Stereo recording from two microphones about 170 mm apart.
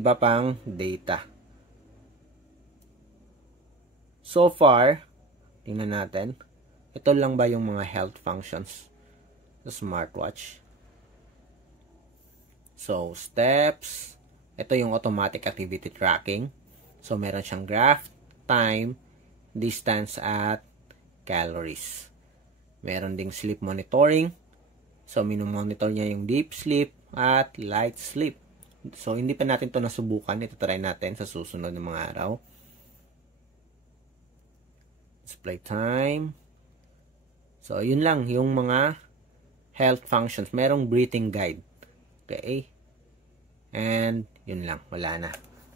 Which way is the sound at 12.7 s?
45° right (ahead or behind).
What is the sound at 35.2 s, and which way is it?
Speech, 40° right (ahead or behind).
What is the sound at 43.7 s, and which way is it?
Speech, 40° right (ahead or behind).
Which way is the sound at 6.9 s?
40° right (ahead or behind).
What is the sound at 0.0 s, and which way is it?
Speech, 35° right (ahead or behind).